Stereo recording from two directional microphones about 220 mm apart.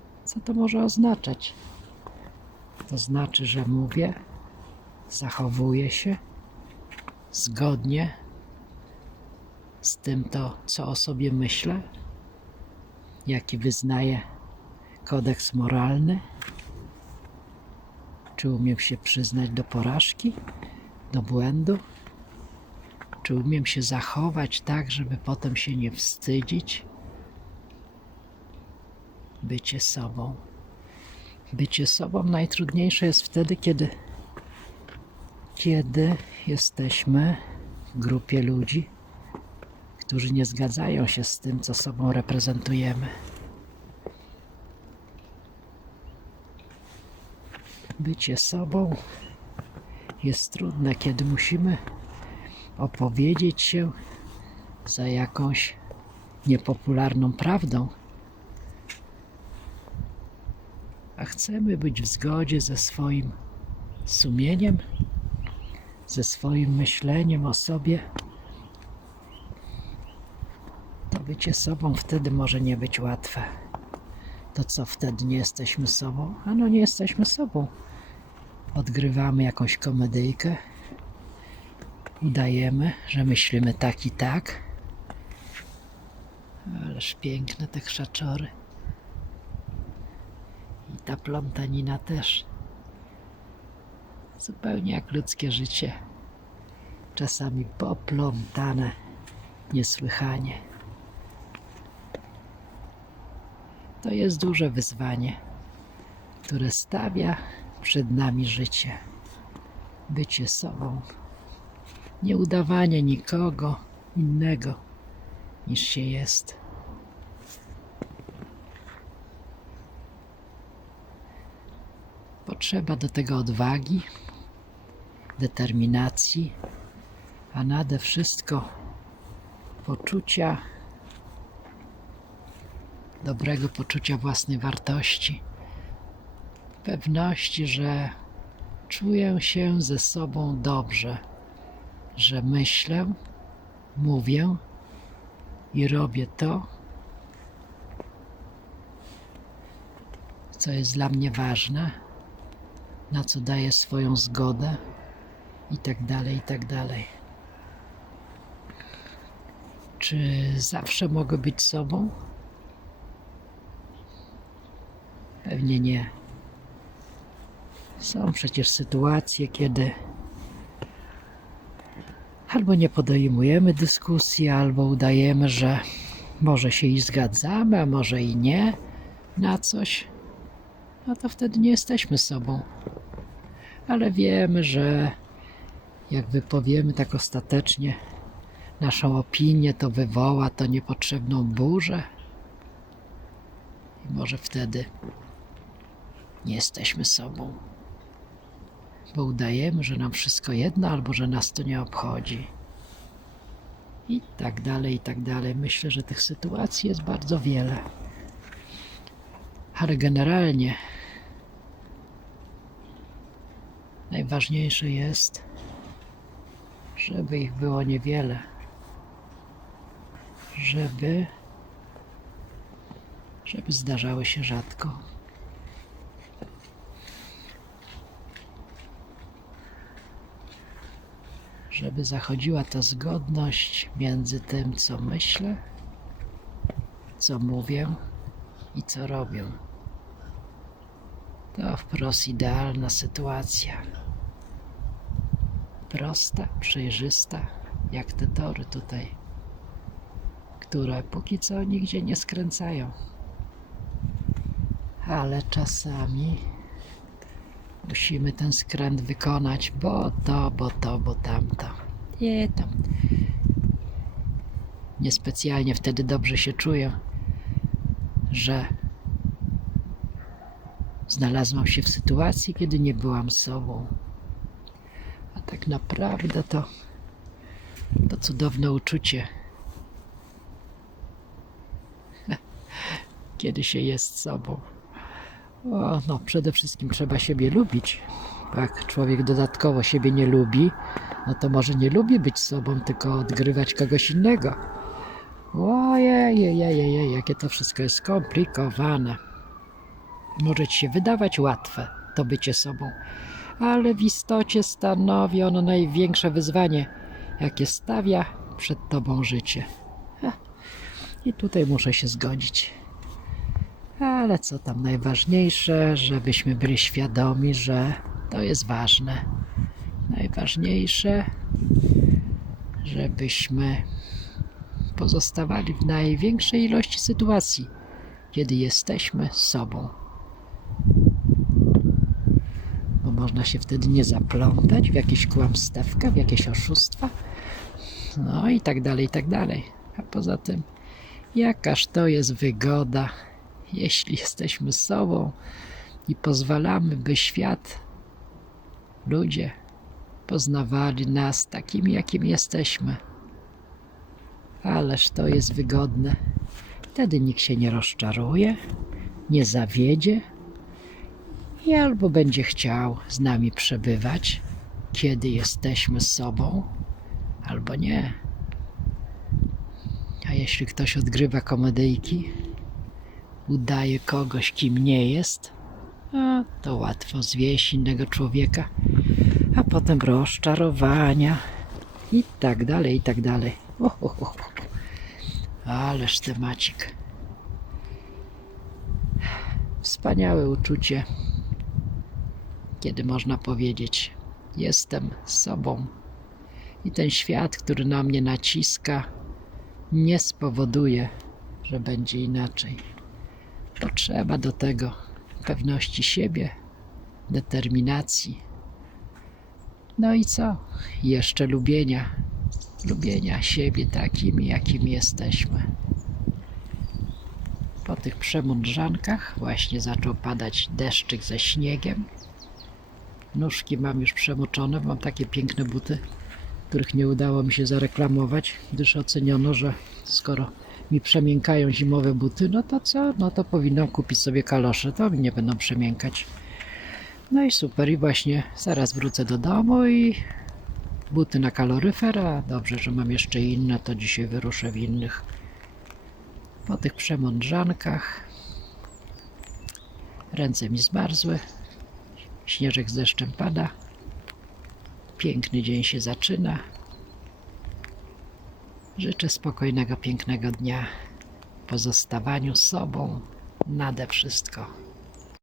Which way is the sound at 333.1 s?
15° right (ahead or behind).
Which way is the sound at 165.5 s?
10° right (ahead or behind).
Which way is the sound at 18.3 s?
10° right (ahead or behind).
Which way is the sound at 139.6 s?
5° right (ahead or behind).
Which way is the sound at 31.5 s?
5° right (ahead or behind).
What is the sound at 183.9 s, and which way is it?
Speech, 5° right (ahead or behind).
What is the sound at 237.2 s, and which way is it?
Speech, 5° right (ahead or behind).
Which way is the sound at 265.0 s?
Centre (ahead or behind).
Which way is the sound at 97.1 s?
10° right (ahead or behind).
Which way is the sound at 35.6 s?
10° right (ahead or behind).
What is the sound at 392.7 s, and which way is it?
Speech, centre (ahead or behind).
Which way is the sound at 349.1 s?
Centre (ahead or behind).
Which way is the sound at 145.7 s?
5° left (ahead or behind).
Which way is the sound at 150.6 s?
5° right (ahead or behind).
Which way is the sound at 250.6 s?
5° right (ahead or behind).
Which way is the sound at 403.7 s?
Centre (ahead or behind).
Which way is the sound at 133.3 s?
5° right (ahead or behind).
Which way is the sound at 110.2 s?
10° right (ahead or behind).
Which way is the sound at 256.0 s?
20° right (ahead or behind).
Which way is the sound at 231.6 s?
10° right (ahead or behind).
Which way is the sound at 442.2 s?
5° right (ahead or behind).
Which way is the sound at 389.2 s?
10° right (ahead or behind).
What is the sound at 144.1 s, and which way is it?
Speech, 5° right (ahead or behind).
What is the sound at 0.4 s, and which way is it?
Speech, 10° right (ahead or behind).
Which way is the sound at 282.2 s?
Centre (ahead or behind).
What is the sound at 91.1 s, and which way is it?
Speech, 5° right (ahead or behind).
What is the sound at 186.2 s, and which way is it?
A man's voice, 15° right (ahead or behind).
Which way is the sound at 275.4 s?
15° right (ahead or behind).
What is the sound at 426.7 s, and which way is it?
Speech, 20° right (ahead or behind).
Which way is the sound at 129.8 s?
10° right (ahead or behind).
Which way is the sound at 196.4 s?
Centre (ahead or behind).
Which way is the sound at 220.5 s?
10° right (ahead or behind).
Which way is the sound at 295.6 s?
15° right (ahead or behind).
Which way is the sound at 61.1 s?
5° left (ahead or behind).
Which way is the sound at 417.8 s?
5° right (ahead or behind).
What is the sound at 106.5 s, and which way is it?
Speech, 10° right (ahead or behind).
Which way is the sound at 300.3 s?
5° right (ahead or behind).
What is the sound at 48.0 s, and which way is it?
Speech, 10° right (ahead or behind).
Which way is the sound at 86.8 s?
5° right (ahead or behind).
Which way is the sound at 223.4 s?
10° right (ahead or behind).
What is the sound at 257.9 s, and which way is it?
Speech, 10° right (ahead or behind).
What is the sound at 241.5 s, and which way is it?
Speech, 5° right (ahead or behind).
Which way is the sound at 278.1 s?
5° right (ahead or behind).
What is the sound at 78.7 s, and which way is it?
Speech, 10° right (ahead or behind).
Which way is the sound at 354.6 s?
10° right (ahead or behind).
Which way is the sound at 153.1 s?
5° right (ahead or behind).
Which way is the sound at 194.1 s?
5° right (ahead or behind).